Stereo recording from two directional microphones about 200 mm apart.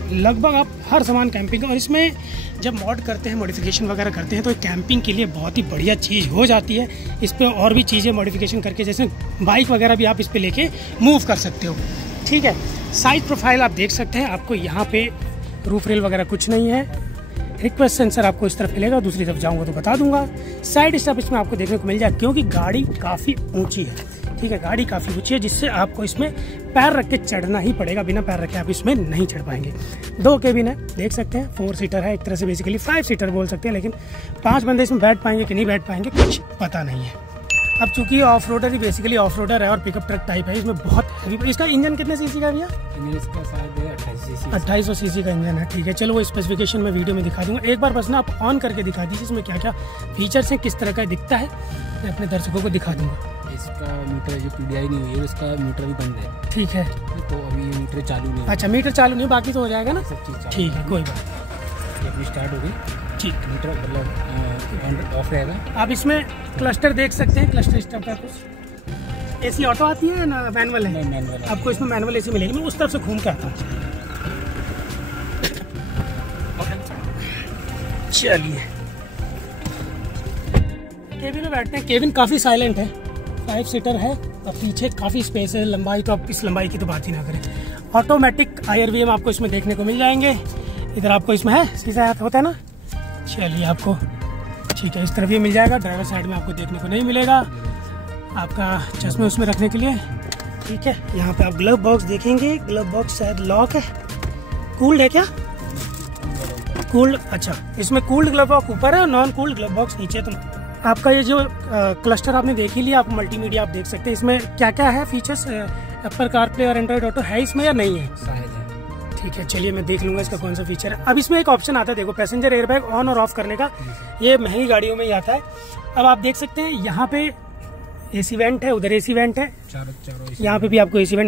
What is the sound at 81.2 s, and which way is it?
Speech, 10° right (ahead or behind).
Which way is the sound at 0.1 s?
50° right (ahead or behind).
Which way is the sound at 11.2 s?
15° right (ahead or behind).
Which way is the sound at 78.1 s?
15° right (ahead or behind).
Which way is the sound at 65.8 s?
Centre (ahead or behind).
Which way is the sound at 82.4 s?
20° left (ahead or behind).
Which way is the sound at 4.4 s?
15° right (ahead or behind).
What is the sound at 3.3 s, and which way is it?
Speech, centre (ahead or behind).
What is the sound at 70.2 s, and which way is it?
Speech, 15° right (ahead or behind).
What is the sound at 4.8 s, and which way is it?
Speech, 30° right (ahead or behind).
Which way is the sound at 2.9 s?
10° right (ahead or behind).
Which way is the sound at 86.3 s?
10° right (ahead or behind).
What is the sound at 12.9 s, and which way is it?
Speech, centre (ahead or behind).